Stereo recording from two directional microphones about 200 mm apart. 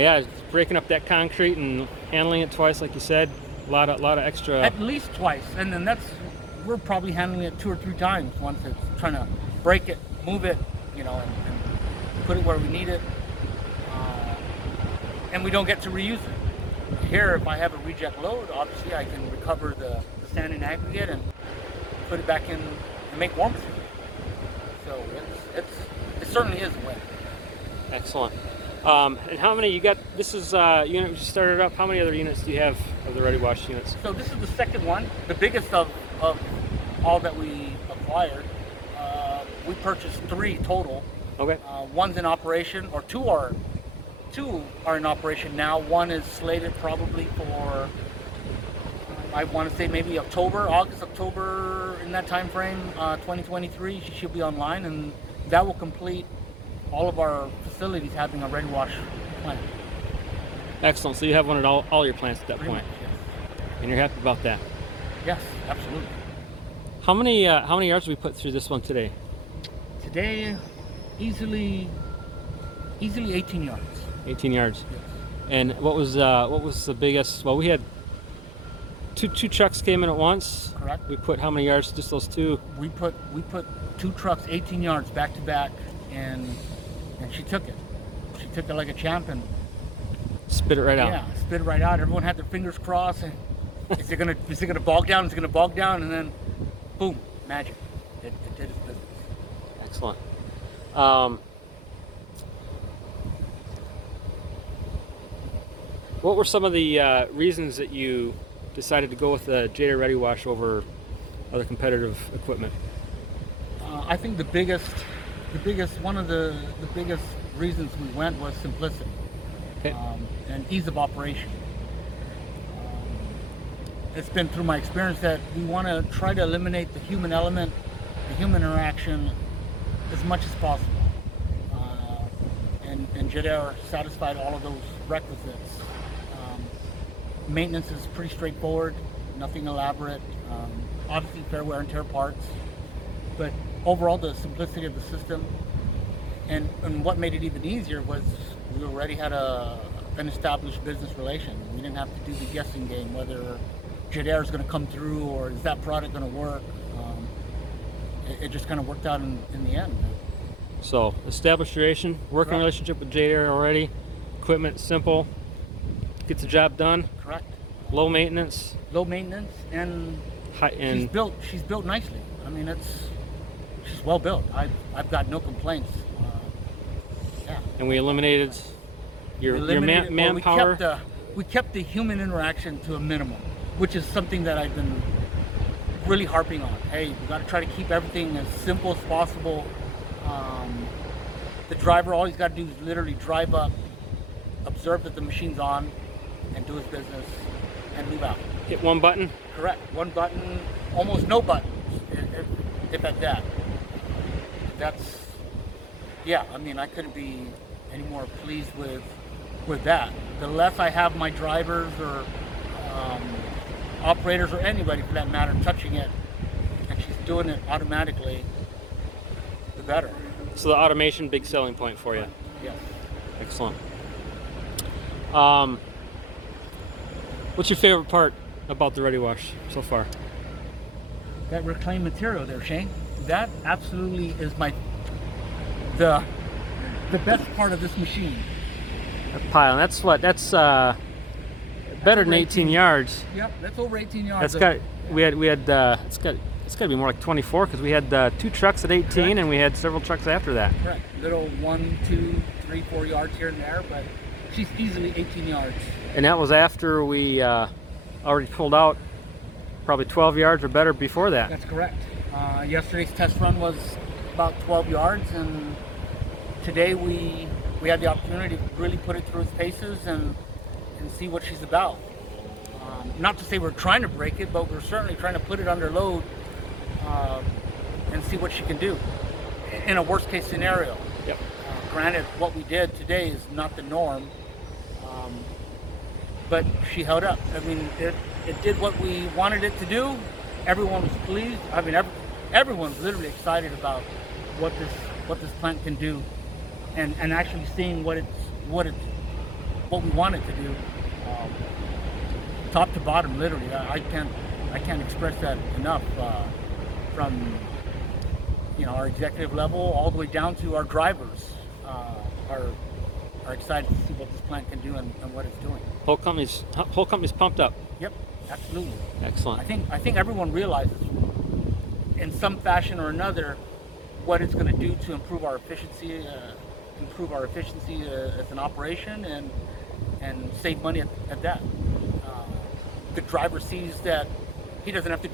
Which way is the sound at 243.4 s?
60° right (ahead or behind).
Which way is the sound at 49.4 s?
5° right (ahead or behind).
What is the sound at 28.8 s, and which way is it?
Speech, 30° right (ahead or behind).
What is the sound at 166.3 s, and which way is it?
Speech, 40° right (ahead or behind).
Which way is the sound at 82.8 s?
5° right (ahead or behind).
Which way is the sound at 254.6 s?
60° right (ahead or behind).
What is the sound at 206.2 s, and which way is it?
Speech, 5° right (ahead or behind).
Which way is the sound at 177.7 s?
40° right (ahead or behind).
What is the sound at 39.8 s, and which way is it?
Speech, 5° right (ahead or behind).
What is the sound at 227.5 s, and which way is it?
Speech, 25° right (ahead or behind).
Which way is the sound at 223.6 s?
30° right (ahead or behind).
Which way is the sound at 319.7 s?
10° right (ahead or behind).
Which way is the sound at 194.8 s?
5° right (ahead or behind).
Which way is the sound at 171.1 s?
5° right (ahead or behind).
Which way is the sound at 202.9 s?
5° right (ahead or behind).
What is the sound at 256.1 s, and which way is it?
Speech, 15° left (ahead or behind).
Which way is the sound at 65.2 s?
5° right (ahead or behind).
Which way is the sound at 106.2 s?
25° right (ahead or behind).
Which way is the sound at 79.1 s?
35° right (ahead or behind).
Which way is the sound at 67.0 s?
25° right (ahead or behind).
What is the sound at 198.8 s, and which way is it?
Speech, 40° right (ahead or behind).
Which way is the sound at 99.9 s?
25° right (ahead or behind).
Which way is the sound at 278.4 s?
5° right (ahead or behind).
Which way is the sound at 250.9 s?
60° right (ahead or behind).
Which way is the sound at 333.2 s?
5° right (ahead or behind).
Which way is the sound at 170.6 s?
40° right (ahead or behind).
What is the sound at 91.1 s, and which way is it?
Speech, 5° right (ahead or behind).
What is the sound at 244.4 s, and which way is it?
Speech, 10° left (ahead or behind).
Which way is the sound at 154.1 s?
5° right (ahead or behind).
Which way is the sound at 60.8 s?
30° right (ahead or behind).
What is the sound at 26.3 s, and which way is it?
Speech, 5° right (ahead or behind).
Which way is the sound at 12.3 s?
5° right (ahead or behind).